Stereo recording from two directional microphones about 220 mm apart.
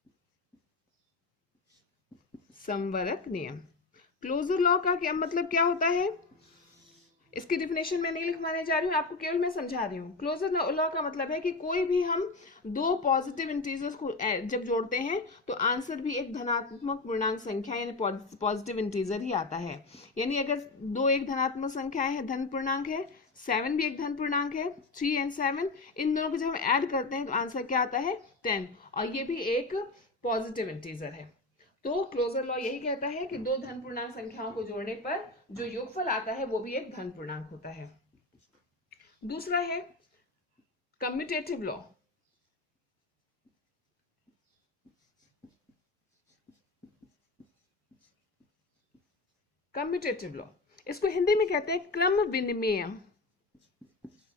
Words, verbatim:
समवरक नियम। Closure law का क्या मतलब क्या होता है, इसकी डिफिनेशन मैं नहीं लिखवाने जा रही हूँ, आपको केवल मैं समझा रही हूँ। क्लोजर लॉ का मतलब है कि कोई भी हम दो पॉजिटिव इंटीजर्स को जब जोड़ते हैं तो आंसर भी एक धनात्मक पूर्णांक संख्या यानी पॉजिटिव इंटीजर ही आता है। यानी अगर दो एक धनात्मक संख्याएं है, धन पूर्णांक है, सेवन भी एक धन पूर्णांक है, थ्री एंड सेवन, इन दोनों को जब हम ऐड करते हैं तो आंसर क्या आता है, टेन, और ये भी एक पॉजिटिव इंटीजर है। तो क्लोजर लॉ यही कहता है कि दो धन पूर्णांक संख्याओं को जोड़ने पर जो योगफल आता है वो भी एक धन पूर्णांक होता है। दूसरा है कम्यूटेटिव लॉ। कम्यूटेटिव लॉ इसको हिंदी में कहते हैं क्रम विनिमेय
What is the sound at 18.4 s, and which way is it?
A woman's voice, 30° left (ahead or behind).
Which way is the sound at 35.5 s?
40° left (ahead or behind).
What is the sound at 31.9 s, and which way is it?
A woman's voice, 40° left (ahead or behind).